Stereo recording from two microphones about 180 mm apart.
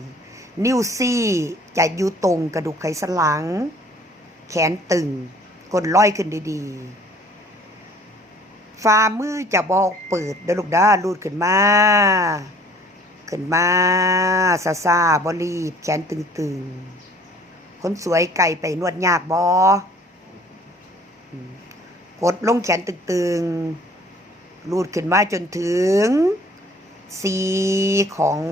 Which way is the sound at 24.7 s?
15° right (ahead or behind).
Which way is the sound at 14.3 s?
15° right (ahead or behind).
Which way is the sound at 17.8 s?
15° right (ahead or behind).